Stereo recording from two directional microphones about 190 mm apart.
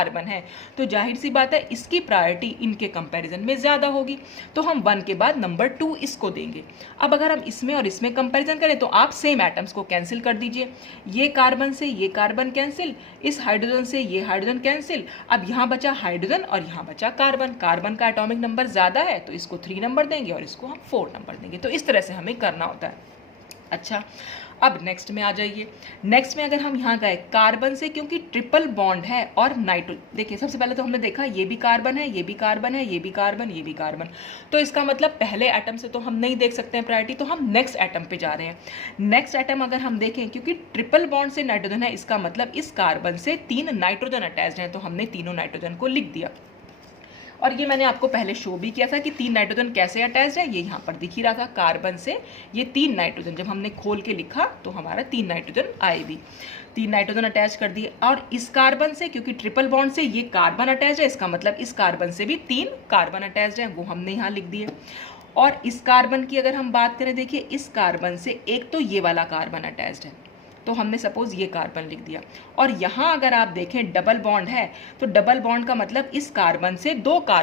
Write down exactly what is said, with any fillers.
Carbon है, तो जाहिर सी बात है इसकी प्रायोरिटी इनके कंपैरिजन में ज़्यादा होगी, तो हम वन के बाद नंबर टू इसको देंगे। अब अगर हम इसमें और इसमें कंपैरिजन करें तो आप सेम एटम्स को कैंसिल कर दीजिए, ये कार्बन से ये कार्बन कैंसिल, इस हाइड्रोजन से ये हाइड्रोजन कैंसिल, अब यहाँ बचा हाइड्रोजन और यहाँ बचा कार्बन। कार्बन का एटॉमिक नंबर ज़्यादा है तो इसको थ्री नंबर देंगे और इसको हम फोर नंबर देंगे। तो इस तरह से हमें करना होता है। अच्छा, अब नेक्स्ट में आ जाइए। नेक्स्ट में अगर हम यहाँ गए कार्बन से, क्योंकि ट्रिपल बॉन्ड है और नाइट्रो, देखिए सबसे पहले तो हमने देखा ये भी कार्बन है, ये भी कार्बन है, ये भी कार्बन, ये भी कार्बन, तो इसका मतलब पहले एटम से तो हम नहीं देख सकते हैं प्रायोरिटी, तो हम नेक्स्ट एटम पे जा रहे हैं। नेक्स्ट एटम अगर हम देखें, क्योंकि ट्रिपल बॉन्ड से नाइट्रोजन है, इसका मतलब इस कार्बन से तीन नाइट्रोजन अटैच्ड हैं, तो हमने तीनों नाइट्रोजन को लिख दिया। और ये मैंने आपको पहले शो भी किया था कि तीन नाइट्रोजन कैसे अटैच्ड है, ये यहाँ पर दिख ही रहा था। कार्बन से ये तीन नाइट्रोजन जब हमने खोल के लिखा तो हमारा तीन नाइट्रोजन आए भी, तीन नाइट्रोजन अटैच कर दिए। और इस कार्बन से, क्योंकि ट्रिपल बॉन्ड से ये कार्बन अटैच है, इसका मतलब इस कार्बन से भी तीन कार्बन अटैच्ड हैं, वो हमने यहाँ लिख दिए। और इस कार्बन की अगर हम बात करें, देखिए इस कार्बन से एक तो ये वाला कार्बन अटैच्ड है, तो हमने सपोज ये कार्बन लिख दिया। और यहाँ अगर आप देखें डबल बॉन्ड है, तो डबल बॉन्ड का मतलब इस कार्बन से दो कार्बन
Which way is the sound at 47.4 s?
20° left (ahead or behind).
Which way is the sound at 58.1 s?
35° left (ahead or behind).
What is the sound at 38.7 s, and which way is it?
A woman's voice, 35° left (ahead or behind).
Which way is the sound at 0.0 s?
35° left (ahead or behind).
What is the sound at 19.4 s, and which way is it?
A woman's voice, 30° left (ahead or behind).